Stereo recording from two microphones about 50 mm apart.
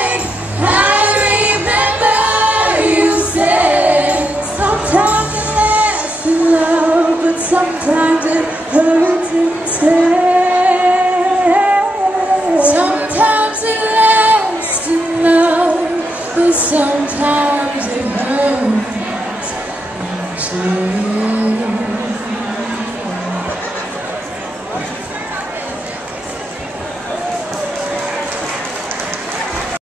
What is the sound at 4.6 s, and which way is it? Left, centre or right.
Music, right.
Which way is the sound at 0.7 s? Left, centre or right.
Right.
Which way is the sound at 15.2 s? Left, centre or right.
Right.